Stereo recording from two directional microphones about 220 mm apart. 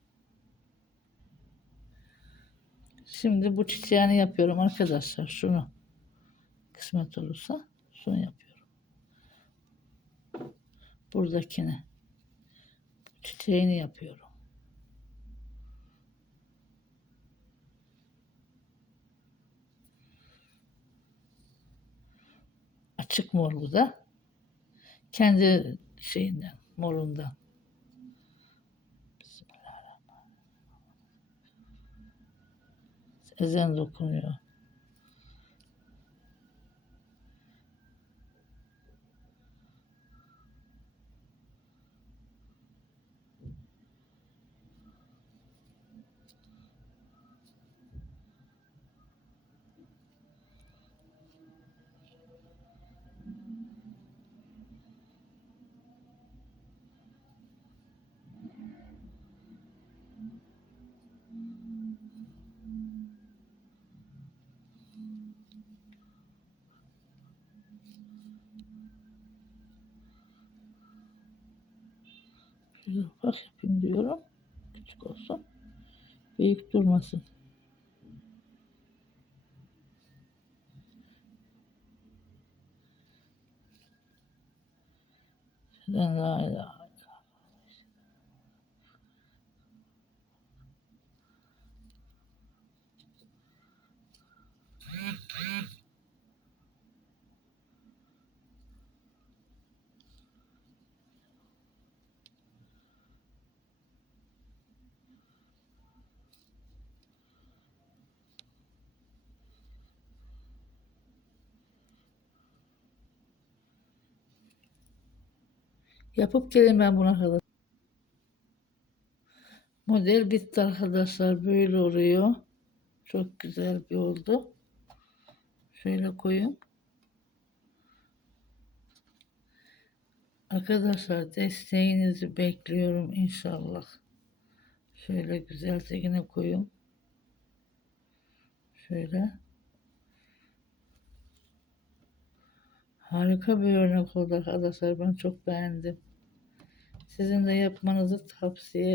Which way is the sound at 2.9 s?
45° left (ahead or behind).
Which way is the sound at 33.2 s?
35° left (ahead or behind).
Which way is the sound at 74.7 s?
25° left (ahead or behind).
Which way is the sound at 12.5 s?
35° left (ahead or behind).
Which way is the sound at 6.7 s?
35° left (ahead or behind).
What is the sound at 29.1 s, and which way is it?
Whispering, 30° left (ahead or behind).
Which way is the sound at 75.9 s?
25° left (ahead or behind).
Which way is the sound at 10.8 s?
35° left (ahead or behind).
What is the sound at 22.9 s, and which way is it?
Speech, 35° left (ahead or behind).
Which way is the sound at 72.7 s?
25° left (ahead or behind).